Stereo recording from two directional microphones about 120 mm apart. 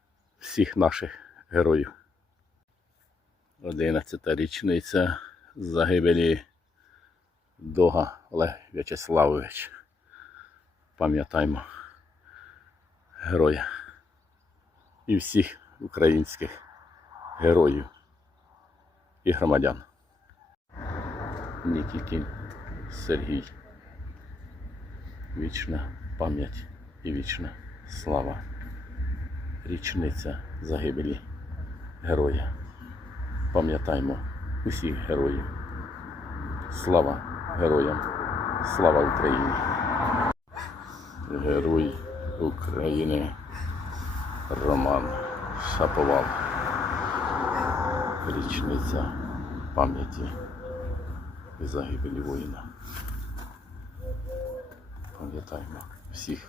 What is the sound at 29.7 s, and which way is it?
Speech, 25° right (ahead or behind).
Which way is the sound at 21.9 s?
25° right (ahead or behind).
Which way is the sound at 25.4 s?
25° right (ahead or behind).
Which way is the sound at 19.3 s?
20° right (ahead or behind).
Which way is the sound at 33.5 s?
20° right (ahead or behind).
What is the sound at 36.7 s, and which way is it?
Speech, 20° right (ahead or behind).